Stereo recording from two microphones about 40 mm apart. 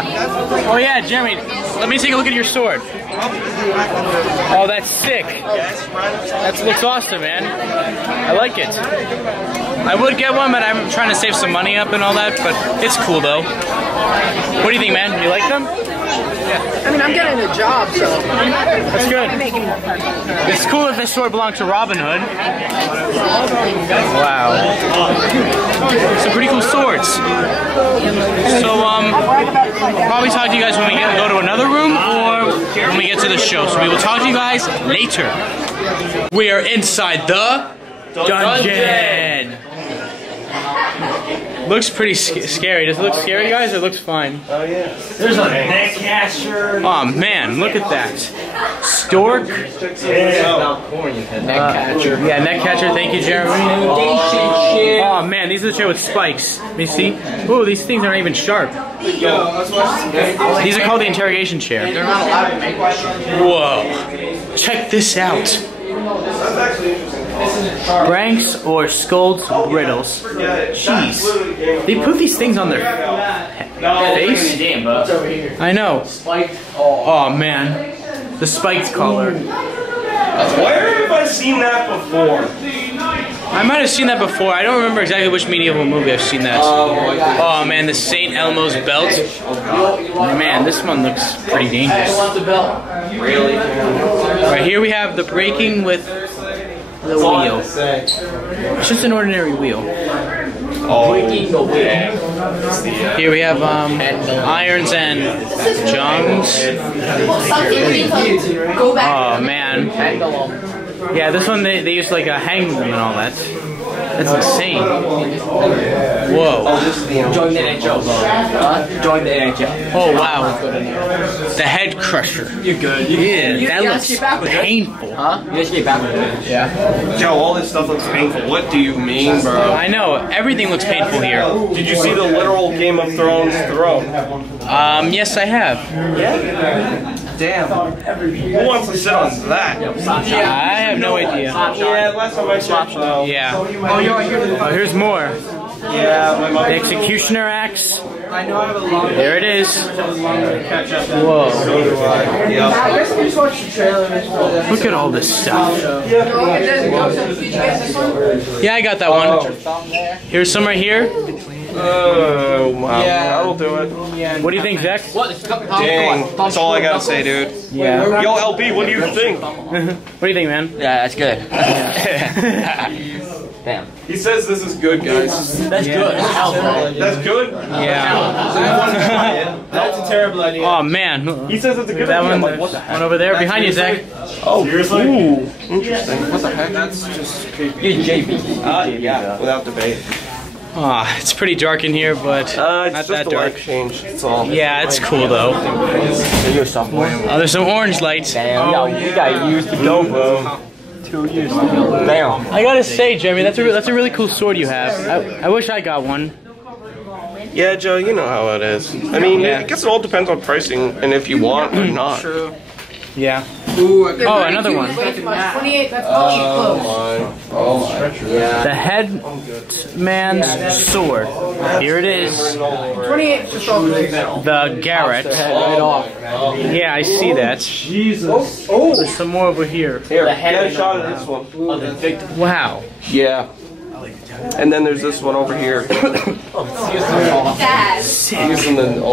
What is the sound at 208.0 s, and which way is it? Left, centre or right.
A man's voice, right.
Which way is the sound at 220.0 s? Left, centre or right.
Right.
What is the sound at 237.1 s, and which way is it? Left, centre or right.
Speech, centre.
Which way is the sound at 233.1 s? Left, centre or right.
Left.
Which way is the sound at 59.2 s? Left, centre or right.
Centre.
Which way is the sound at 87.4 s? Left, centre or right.
Centre.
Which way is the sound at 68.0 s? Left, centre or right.
Right.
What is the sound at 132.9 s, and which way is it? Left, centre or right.
A man's voice, right.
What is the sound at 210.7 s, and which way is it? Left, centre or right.
A man's voice, centre.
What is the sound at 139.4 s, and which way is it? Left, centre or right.
A man's voice, right.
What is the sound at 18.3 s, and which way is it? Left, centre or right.
Speech, centre.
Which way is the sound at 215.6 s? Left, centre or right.
Right.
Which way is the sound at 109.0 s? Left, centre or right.
Right.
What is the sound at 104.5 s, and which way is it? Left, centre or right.
A man's voice, centre.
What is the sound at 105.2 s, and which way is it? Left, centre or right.
Speech, centre.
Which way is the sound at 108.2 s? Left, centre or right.
Centre.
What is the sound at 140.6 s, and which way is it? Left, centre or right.
Speech, left.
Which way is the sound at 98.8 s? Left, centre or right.
Right.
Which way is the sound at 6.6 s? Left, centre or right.
Left.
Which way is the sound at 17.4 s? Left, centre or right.
Left.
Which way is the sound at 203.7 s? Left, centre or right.
Left.